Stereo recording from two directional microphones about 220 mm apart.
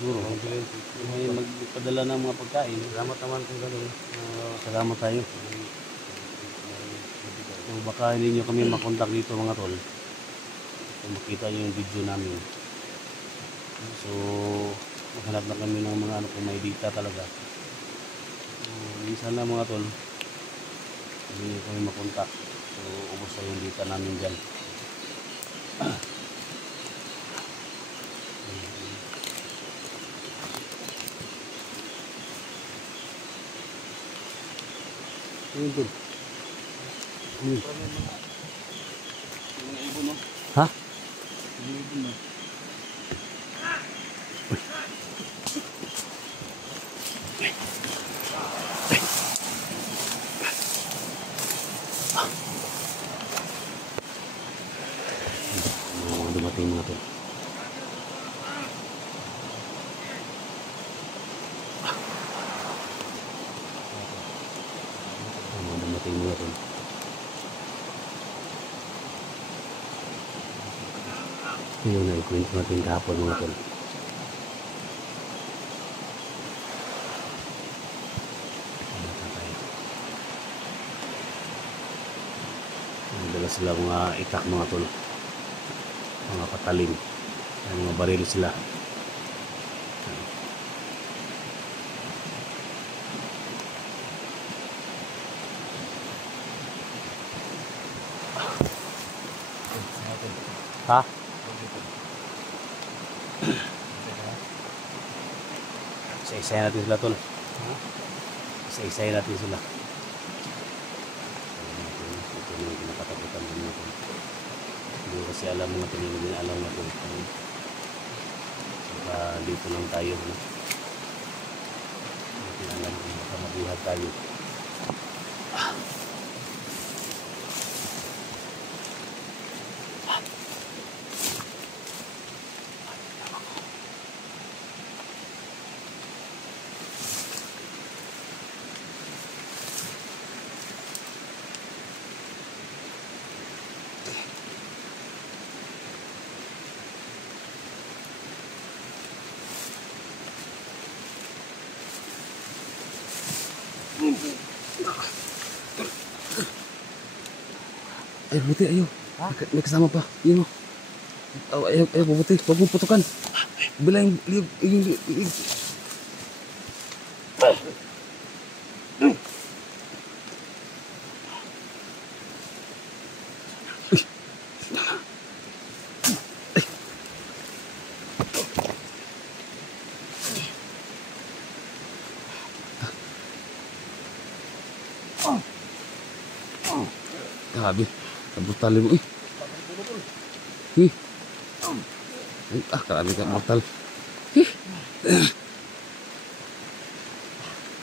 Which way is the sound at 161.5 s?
10° left (ahead or behind).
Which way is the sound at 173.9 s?
15° left (ahead or behind).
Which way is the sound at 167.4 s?
Centre (ahead or behind).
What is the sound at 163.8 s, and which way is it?
Speech, 15° left (ahead or behind).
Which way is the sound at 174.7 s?
15° left (ahead or behind).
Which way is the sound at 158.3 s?
10° left (ahead or behind).